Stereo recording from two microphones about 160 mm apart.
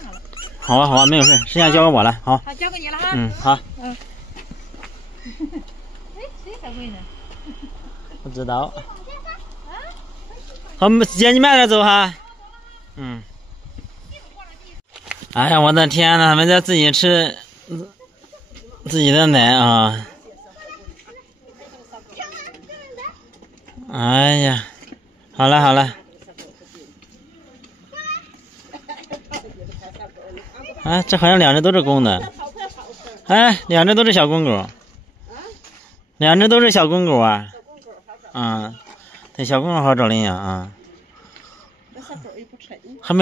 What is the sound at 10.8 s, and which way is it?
A man's voice, 5° left (ahead or behind).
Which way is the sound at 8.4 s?
30° left (ahead or behind).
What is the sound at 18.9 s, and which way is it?
Speech, 5° left (ahead or behind).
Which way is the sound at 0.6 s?
10° left (ahead or behind).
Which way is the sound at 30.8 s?
15° left (ahead or behind).